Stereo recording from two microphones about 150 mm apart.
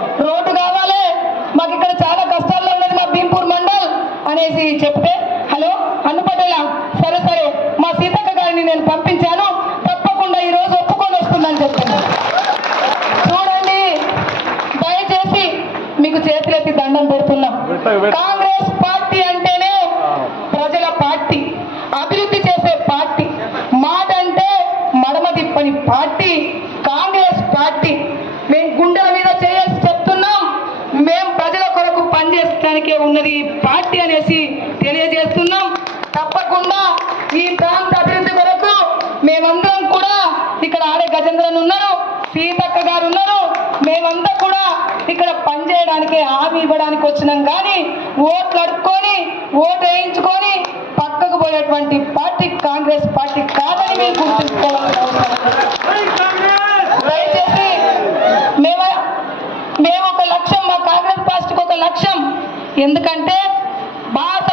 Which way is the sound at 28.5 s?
75° right (ahead or behind).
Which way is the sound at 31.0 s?
10° right (ahead or behind).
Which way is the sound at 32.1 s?
35° left (ahead or behind).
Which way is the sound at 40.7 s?
Centre (ahead or behind).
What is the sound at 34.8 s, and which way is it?
A woman's voice, 80° left.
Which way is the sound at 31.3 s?
5° left (ahead or behind).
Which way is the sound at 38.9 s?
70° right (ahead or behind).